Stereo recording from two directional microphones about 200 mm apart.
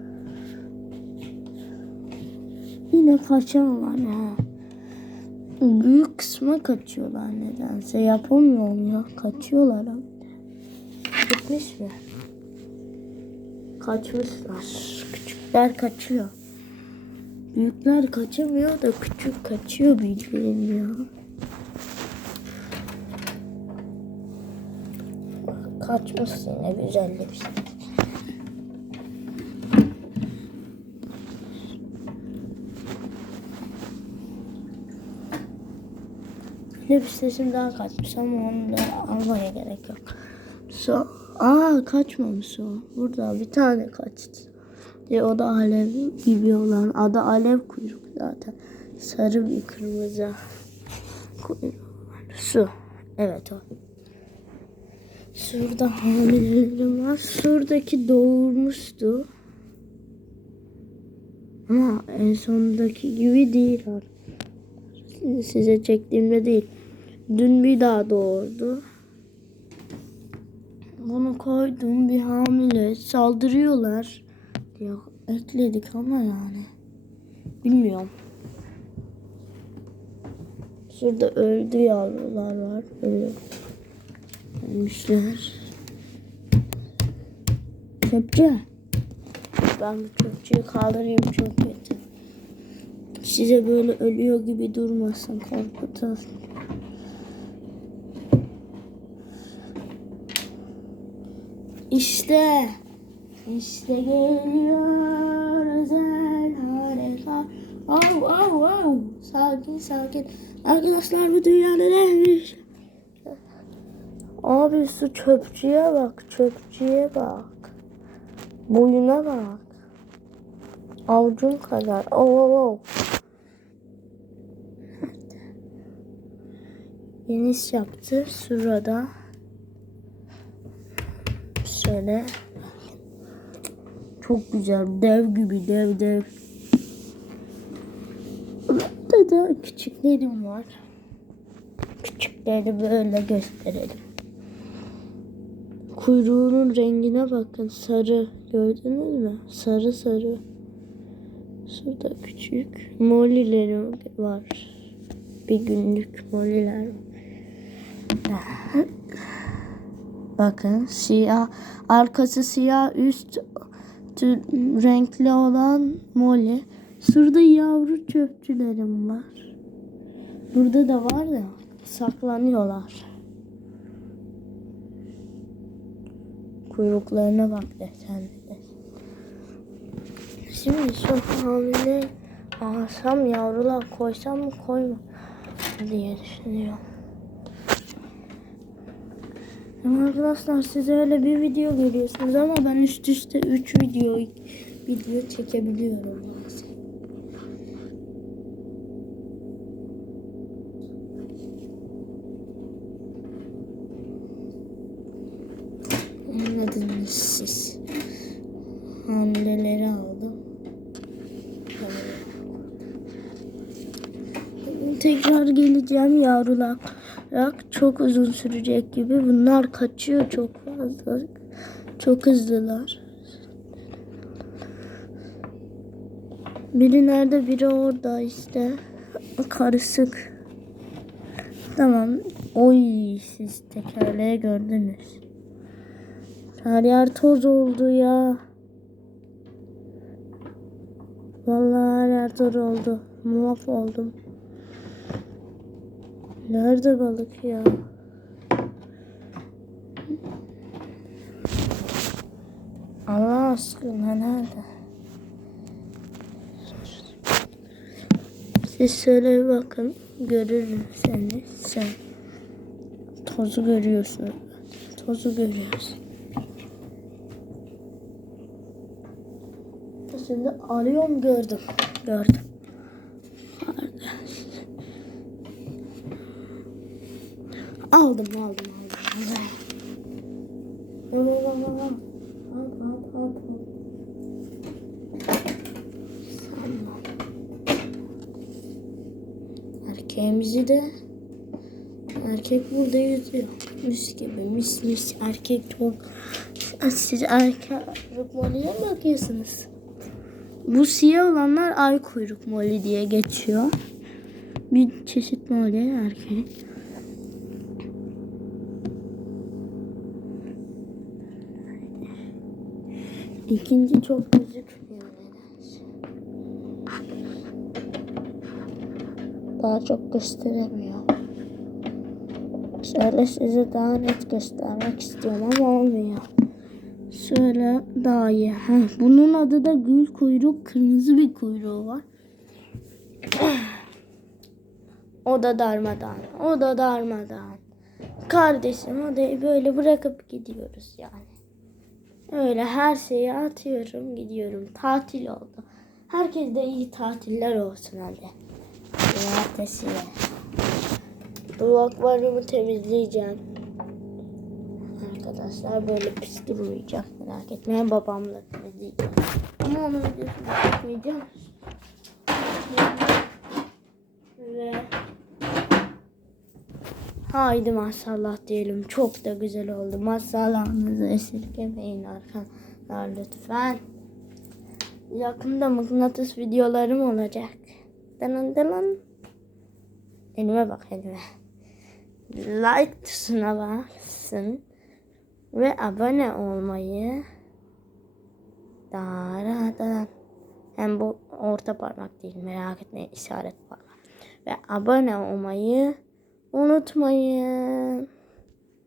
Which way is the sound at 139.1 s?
60° right (ahead or behind).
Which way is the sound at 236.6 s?
5° left (ahead or behind).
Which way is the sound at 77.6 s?
35° left (ahead or behind).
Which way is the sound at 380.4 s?
Centre (ahead or behind).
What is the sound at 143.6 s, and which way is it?
A woman's voice, 20° right (ahead or behind).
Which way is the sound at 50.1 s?
5° left (ahead or behind).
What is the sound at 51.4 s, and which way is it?
Speech, centre (ahead or behind).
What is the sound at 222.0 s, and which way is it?
A woman's voice, 25° left (ahead or behind).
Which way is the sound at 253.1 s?
Centre (ahead or behind).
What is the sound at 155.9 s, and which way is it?
A woman's voice, 30° right (ahead or behind).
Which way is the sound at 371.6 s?
5° left (ahead or behind).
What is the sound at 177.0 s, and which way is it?
Speech, 20° left (ahead or behind).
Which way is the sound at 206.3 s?
50° left (ahead or behind).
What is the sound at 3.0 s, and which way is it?
Speech, 20° left (ahead or behind).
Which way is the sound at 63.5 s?
5° right (ahead or behind).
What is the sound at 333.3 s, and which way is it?
Gasp, 10° left (ahead or behind).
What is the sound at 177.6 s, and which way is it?
Speech, centre (ahead or behind).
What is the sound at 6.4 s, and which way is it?
Speech, 35° left (ahead or behind).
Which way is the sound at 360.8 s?
10° right (ahead or behind).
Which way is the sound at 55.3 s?
35° left (ahead or behind).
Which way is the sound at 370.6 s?
10° left (ahead or behind).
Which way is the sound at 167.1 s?
Centre (ahead or behind).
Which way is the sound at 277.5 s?
30° left (ahead or behind).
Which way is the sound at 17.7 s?
25° left (ahead or behind).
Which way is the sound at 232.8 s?
10° left (ahead or behind).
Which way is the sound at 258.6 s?
5° right (ahead or behind).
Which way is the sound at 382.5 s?
10° right (ahead or behind).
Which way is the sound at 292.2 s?
50° left (ahead or behind).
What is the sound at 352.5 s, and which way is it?
A woman's voice, 30° right (ahead or behind).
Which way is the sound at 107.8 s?
50° left (ahead or behind).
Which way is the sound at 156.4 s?
45° right (ahead or behind).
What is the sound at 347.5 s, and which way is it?
Speech, 5° left (ahead or behind).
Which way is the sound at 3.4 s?
Centre (ahead or behind).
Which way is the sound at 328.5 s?
5° left (ahead or behind).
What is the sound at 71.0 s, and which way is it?
Speech, centre (ahead or behind).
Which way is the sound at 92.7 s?
45° left (ahead or behind).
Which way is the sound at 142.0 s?
30° left (ahead or behind).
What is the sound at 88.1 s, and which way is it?
Speech, 20° left (ahead or behind).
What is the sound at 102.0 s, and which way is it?
A woman's voice, 35° left (ahead or behind).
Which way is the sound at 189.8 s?
10° left (ahead or behind).